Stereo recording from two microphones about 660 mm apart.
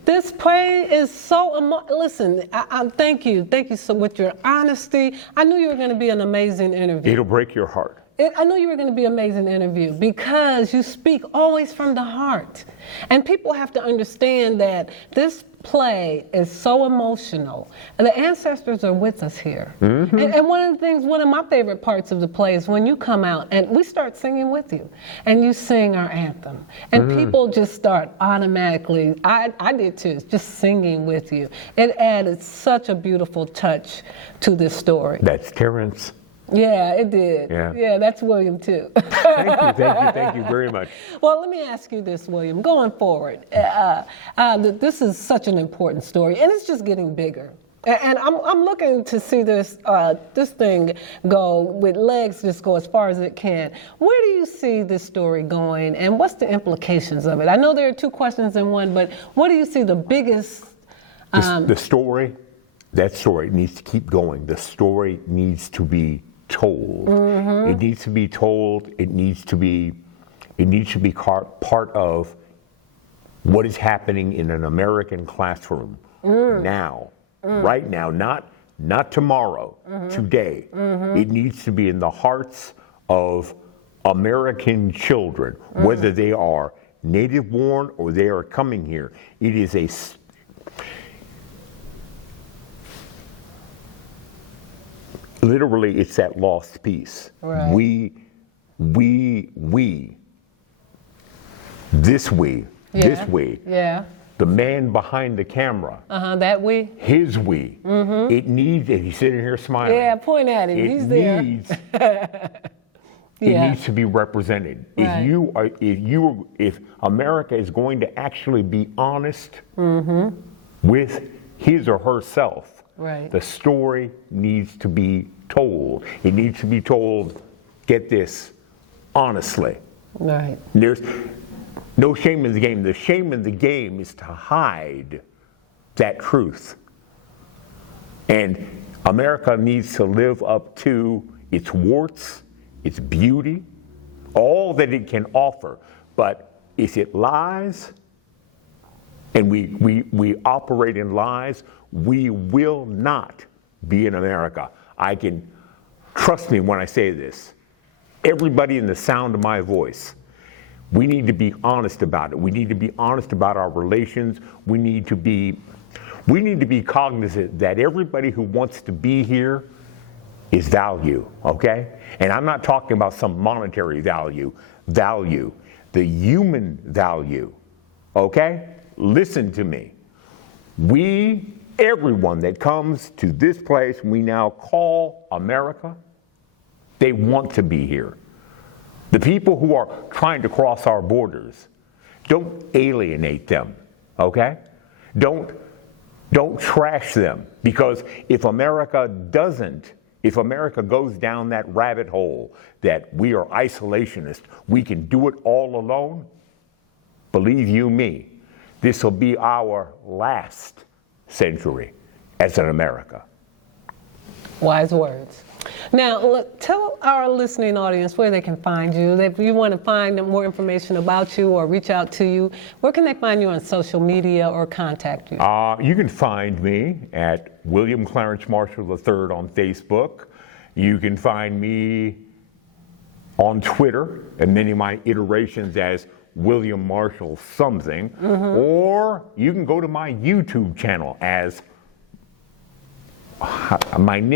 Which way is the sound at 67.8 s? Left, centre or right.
Left.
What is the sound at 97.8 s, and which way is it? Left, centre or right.
Speech, left.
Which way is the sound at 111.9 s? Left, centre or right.
Right.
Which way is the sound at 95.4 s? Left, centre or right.
Left.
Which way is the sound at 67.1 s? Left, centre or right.
Right.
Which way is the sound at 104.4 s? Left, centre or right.
Left.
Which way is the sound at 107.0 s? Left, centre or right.
Left.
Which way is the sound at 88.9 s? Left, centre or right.
Left.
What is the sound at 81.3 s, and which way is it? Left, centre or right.
Speech, left.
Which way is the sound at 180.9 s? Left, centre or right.
Left.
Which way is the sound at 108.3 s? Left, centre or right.
Left.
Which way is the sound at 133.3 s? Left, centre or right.
Left.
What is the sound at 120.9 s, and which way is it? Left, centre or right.
Speech, left.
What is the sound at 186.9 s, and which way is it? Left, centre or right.
A man's voice, left.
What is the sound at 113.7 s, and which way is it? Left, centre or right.
Speech, left.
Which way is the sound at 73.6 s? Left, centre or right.
Left.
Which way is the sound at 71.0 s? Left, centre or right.
Left.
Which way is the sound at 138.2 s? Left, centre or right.
Left.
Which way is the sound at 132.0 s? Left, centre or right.
Left.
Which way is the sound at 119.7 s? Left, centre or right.
Right.